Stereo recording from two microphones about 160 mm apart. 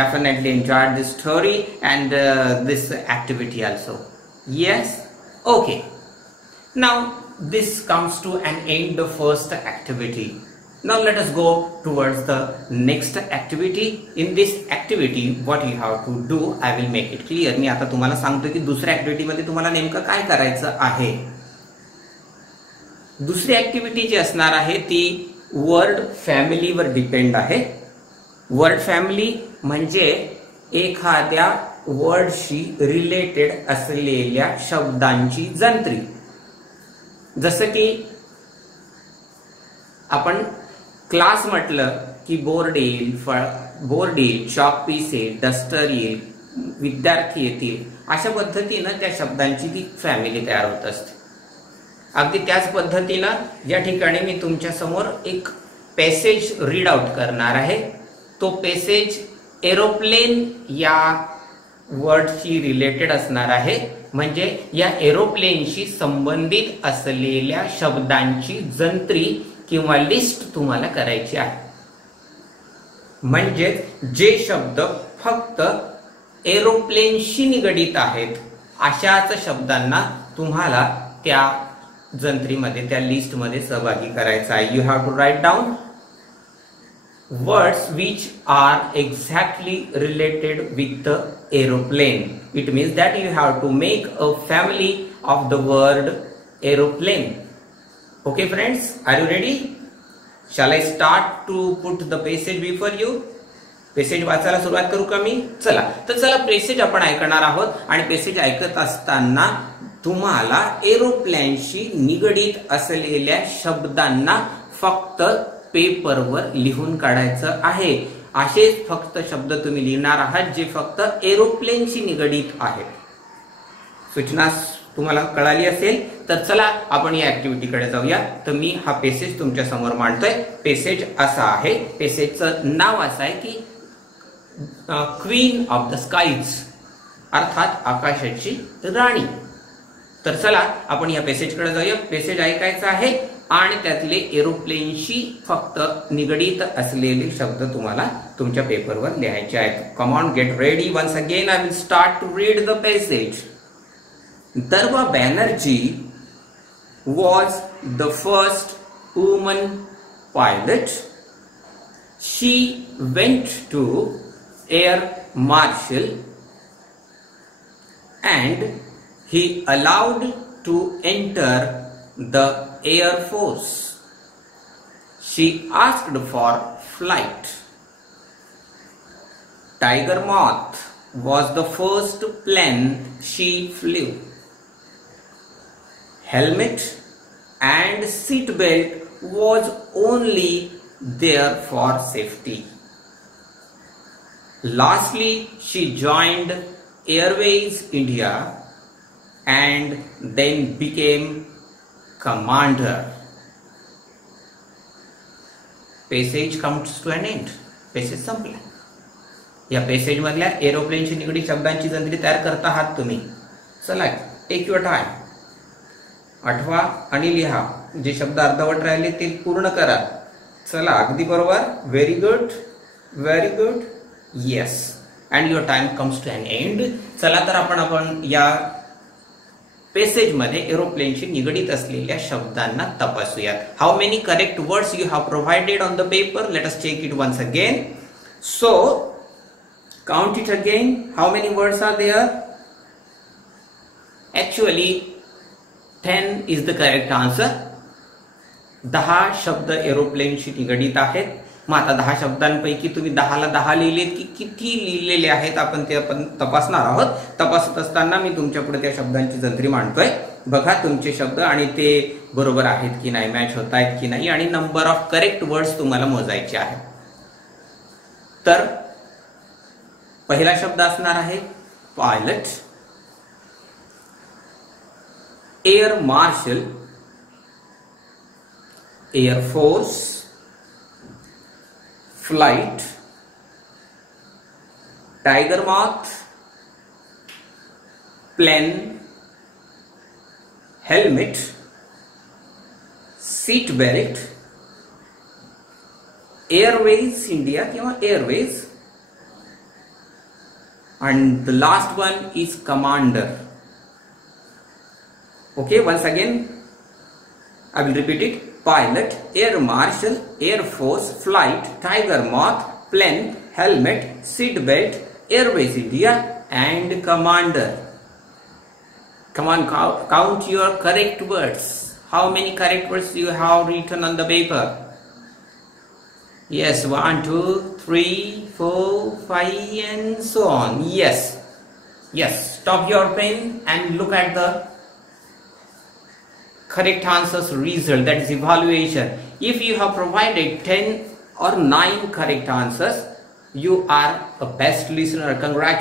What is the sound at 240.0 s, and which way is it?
A man's voice, 15° right (ahead or behind).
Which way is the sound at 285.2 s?
15° right (ahead or behind).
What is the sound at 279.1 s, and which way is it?
A woman's voice, 10° right (ahead or behind).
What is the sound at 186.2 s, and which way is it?
Speech, 10° right (ahead or behind).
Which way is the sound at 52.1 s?
5° right (ahead or behind).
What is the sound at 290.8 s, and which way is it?
A woman's voice, 10° right (ahead or behind).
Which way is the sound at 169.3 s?
10° right (ahead or behind).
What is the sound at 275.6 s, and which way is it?
A man's voice, 15° right (ahead or behind).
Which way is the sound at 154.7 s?
15° right (ahead or behind).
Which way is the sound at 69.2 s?
10° right (ahead or behind).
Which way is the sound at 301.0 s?
15° right (ahead or behind).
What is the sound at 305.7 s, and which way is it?
A man's voice, 10° right (ahead or behind).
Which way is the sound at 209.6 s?
5° right (ahead or behind).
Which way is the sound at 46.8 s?
15° right (ahead or behind).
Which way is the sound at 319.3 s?
10° right (ahead or behind).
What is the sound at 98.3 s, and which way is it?
Speech, 10° right (ahead or behind).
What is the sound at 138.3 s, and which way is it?
A man's voice, 5° right (ahead or behind).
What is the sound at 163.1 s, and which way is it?
Speech, 10° right (ahead or behind).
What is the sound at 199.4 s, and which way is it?
Speech, 10° right (ahead or behind).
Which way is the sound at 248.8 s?
10° right (ahead or behind).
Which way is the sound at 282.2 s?
15° right (ahead or behind).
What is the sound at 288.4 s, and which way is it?
A man's voice, 10° right (ahead or behind).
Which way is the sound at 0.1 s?
10° right (ahead or behind).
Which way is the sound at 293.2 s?
15° right (ahead or behind).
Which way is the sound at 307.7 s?
10° right (ahead or behind).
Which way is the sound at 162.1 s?
10° right (ahead or behind).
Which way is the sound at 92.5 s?
10° right (ahead or behind).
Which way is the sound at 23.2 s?
15° right (ahead or behind).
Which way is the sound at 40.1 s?
15° right (ahead or behind).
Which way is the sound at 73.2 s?
5° right (ahead or behind).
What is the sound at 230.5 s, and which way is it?
Speech, 10° right (ahead or behind).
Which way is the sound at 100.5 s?
5° right (ahead or behind).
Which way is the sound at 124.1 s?
10° right (ahead or behind).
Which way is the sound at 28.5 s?
Centre (ahead or behind).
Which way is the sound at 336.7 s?
5° right (ahead or behind).